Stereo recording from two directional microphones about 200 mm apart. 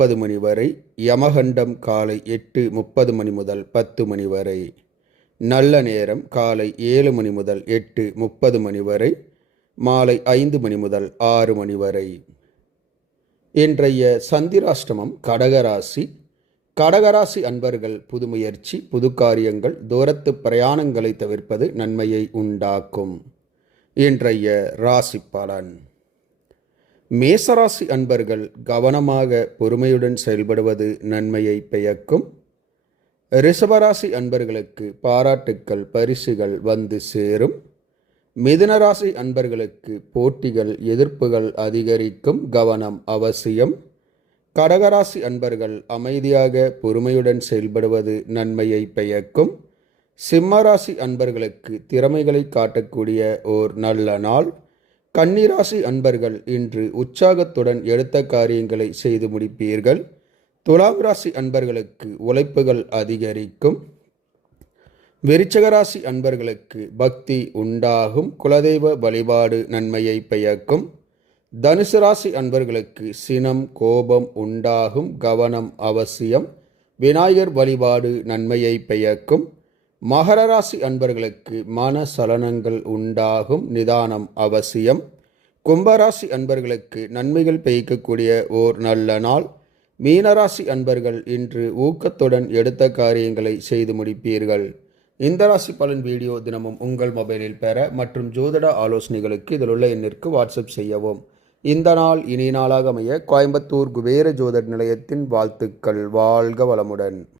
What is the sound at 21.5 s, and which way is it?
Speech, 30° right (ahead or behind).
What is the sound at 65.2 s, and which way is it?
A man's voice, 35° right (ahead or behind).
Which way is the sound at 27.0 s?
40° right (ahead or behind).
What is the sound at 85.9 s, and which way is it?
Speech, 40° right (ahead or behind).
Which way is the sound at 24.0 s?
40° right (ahead or behind).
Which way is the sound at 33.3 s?
40° right (ahead or behind).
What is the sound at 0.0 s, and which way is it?
Speech, 35° right (ahead or behind).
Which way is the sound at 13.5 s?
35° right (ahead or behind).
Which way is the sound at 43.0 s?
25° right (ahead or behind).